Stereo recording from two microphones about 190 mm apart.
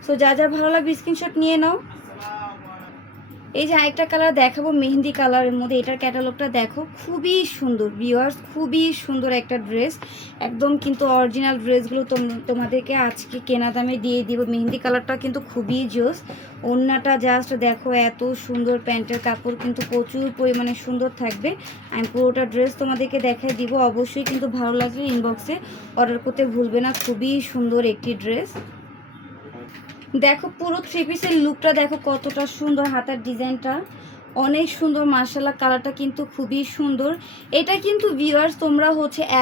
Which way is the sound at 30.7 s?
35° left (ahead or behind).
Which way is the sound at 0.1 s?
35° left (ahead or behind).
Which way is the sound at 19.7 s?
40° left (ahead or behind).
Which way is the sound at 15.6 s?
35° left (ahead or behind).